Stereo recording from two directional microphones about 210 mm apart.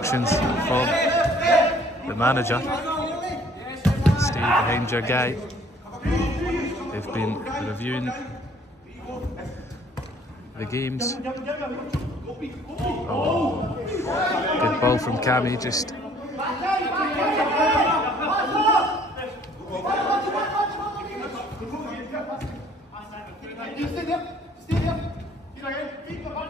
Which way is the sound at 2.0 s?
10° left (ahead or behind).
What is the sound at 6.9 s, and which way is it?
Speech, 10° left (ahead or behind).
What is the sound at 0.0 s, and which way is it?
Speech, 10° left (ahead or behind).